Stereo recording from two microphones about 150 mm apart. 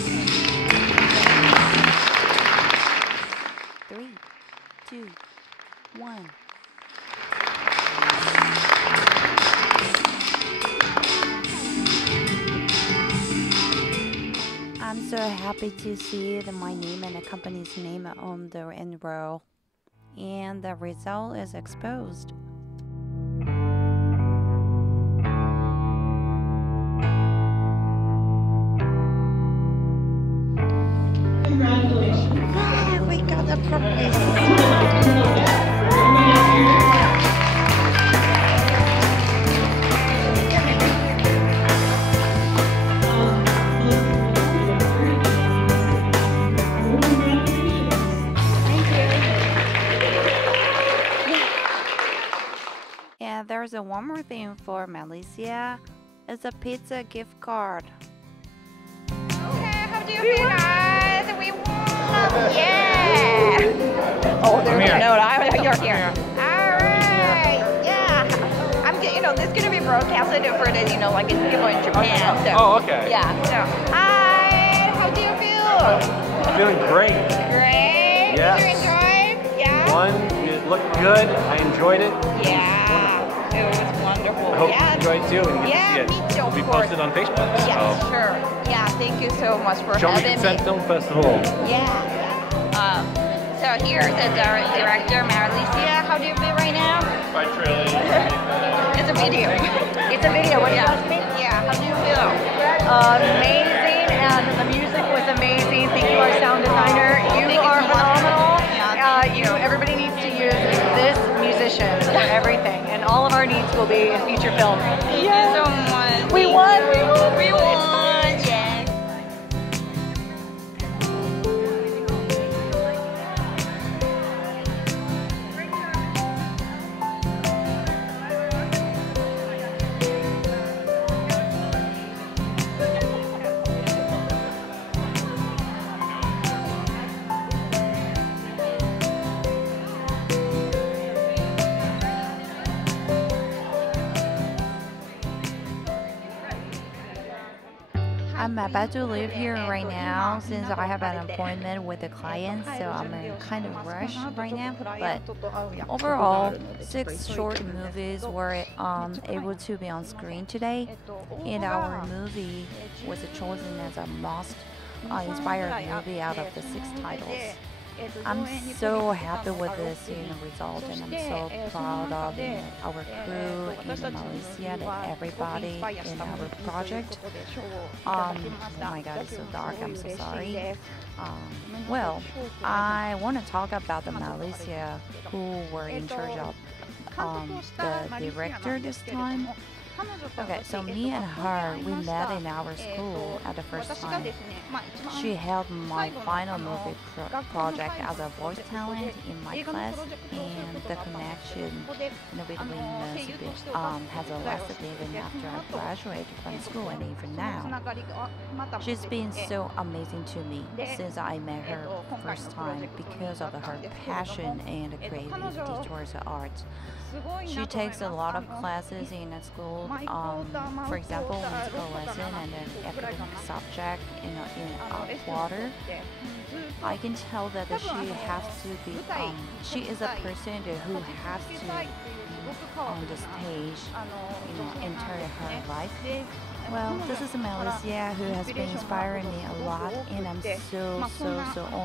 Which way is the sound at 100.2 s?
Centre (ahead or behind).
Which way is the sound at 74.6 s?
40° left (ahead or behind).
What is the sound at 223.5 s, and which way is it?
Speech, centre (ahead or behind).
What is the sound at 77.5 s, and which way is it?
Music, 45° left (ahead or behind).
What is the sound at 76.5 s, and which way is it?
Speech, 25° left (ahead or behind).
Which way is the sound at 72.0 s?
5° left (ahead or behind).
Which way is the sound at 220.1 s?
Centre (ahead or behind).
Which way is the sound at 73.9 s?
15° left (ahead or behind).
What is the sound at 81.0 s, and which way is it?
Speech, 20° left (ahead or behind).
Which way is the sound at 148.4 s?
Centre (ahead or behind).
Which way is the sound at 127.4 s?
Centre (ahead or behind).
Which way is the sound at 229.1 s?
10° right (ahead or behind).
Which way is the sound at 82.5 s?
45° left (ahead or behind).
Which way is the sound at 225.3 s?
Centre (ahead or behind).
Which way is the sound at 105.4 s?
5° left (ahead or behind).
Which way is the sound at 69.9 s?
20° left (ahead or behind).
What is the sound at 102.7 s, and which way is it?
Music, centre (ahead or behind).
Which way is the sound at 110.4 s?
Centre (ahead or behind).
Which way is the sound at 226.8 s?
Centre (ahead or behind).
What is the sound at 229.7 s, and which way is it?
Speech, centre (ahead or behind).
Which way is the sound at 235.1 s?
Centre (ahead or behind).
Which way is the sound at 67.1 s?
20° left (ahead or behind).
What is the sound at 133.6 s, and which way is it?
Music, centre (ahead or behind).